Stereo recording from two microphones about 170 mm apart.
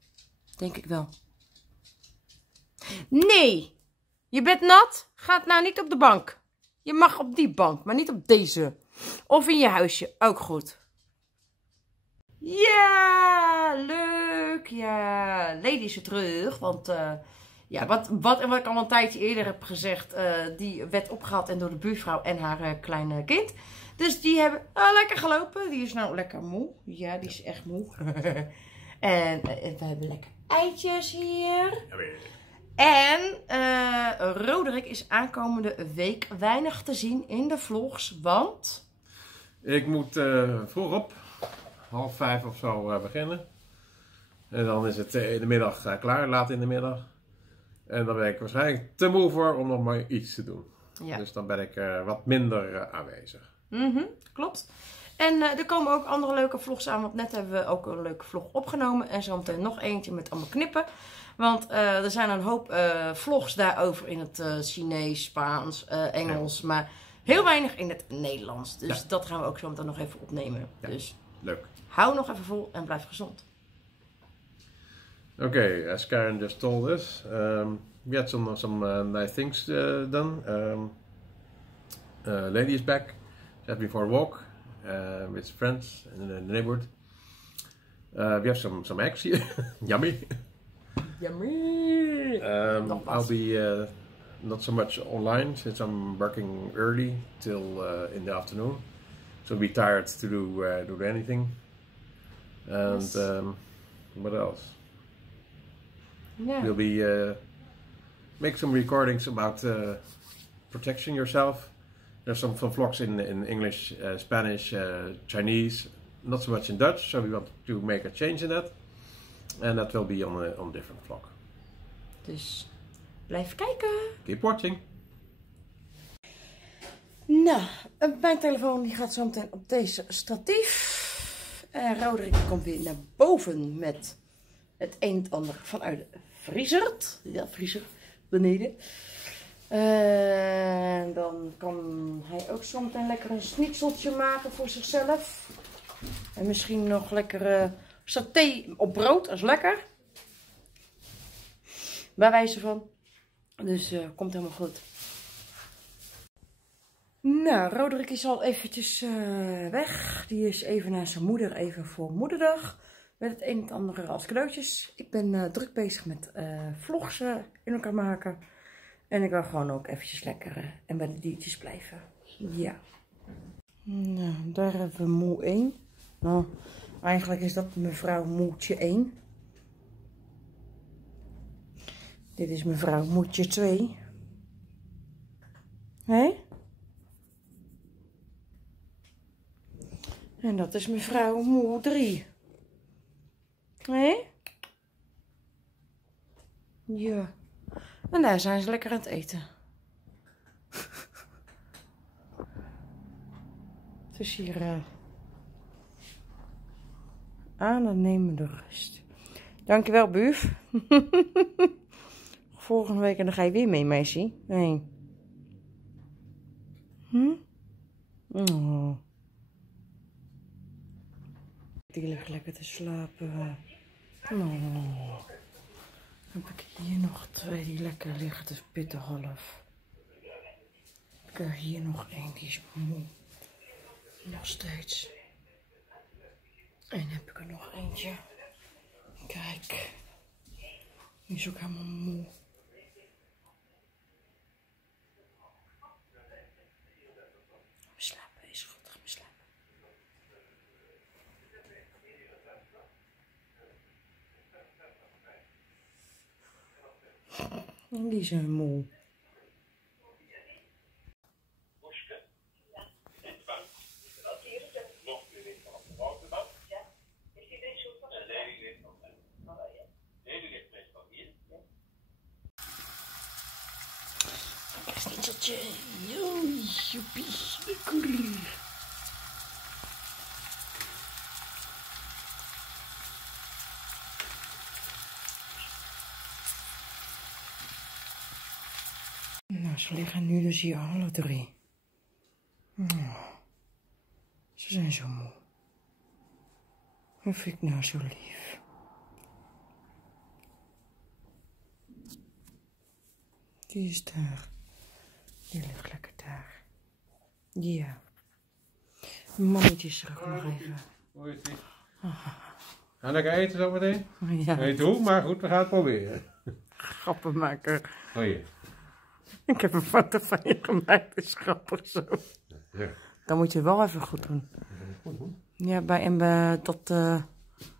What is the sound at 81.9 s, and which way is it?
Speech, 20° right (ahead or behind).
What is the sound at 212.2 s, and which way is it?
Speech, 15° right (ahead or behind).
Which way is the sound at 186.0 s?
20° right (ahead or behind).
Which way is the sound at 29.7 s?
30° left (ahead or behind).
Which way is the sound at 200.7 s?
Centre (ahead or behind).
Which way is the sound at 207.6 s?
10° right (ahead or behind).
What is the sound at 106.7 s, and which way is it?
Speech, 15° right (ahead or behind).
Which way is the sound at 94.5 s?
15° right (ahead or behind).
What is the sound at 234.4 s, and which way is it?
Speech, centre (ahead or behind).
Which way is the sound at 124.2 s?
20° right (ahead or behind).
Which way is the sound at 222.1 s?
10° left (ahead or behind).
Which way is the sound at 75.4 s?
15° right (ahead or behind).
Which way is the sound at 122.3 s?
Centre (ahead or behind).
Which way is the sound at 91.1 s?
25° left (ahead or behind).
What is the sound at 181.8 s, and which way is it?
Speech, 20° right (ahead or behind).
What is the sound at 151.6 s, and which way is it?
Gasp, 5° right (ahead or behind).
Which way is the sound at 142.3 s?
15° right (ahead or behind).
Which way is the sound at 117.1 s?
15° right (ahead or behind).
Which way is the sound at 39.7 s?
10° right (ahead or behind).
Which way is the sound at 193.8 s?
5° left (ahead or behind).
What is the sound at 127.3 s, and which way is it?
A woman's voice, centre (ahead or behind).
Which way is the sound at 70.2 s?
5° left (ahead or behind).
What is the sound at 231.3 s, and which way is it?
Speech, 5° right (ahead or behind).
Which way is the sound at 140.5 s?
5° right (ahead or behind).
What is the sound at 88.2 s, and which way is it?
Speech, 15° right (ahead or behind).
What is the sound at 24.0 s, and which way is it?
Speech, 5° left (ahead or behind).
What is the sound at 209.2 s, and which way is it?
Speech, 10° right (ahead or behind).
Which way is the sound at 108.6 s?
10° right (ahead or behind).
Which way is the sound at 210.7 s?
10° right (ahead or behind).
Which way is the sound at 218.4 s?
10° right (ahead or behind).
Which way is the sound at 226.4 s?
10° right (ahead or behind).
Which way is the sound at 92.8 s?
10° left (ahead or behind).